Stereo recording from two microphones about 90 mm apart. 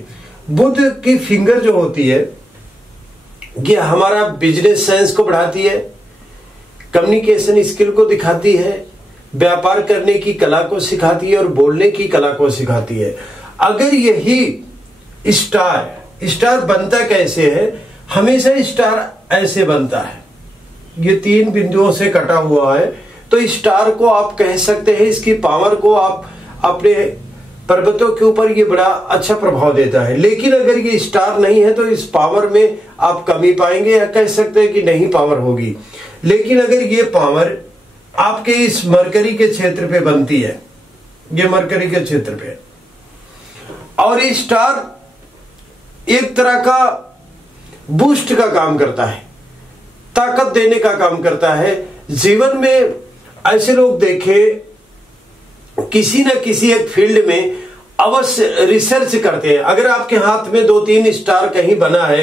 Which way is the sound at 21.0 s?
10° right (ahead or behind).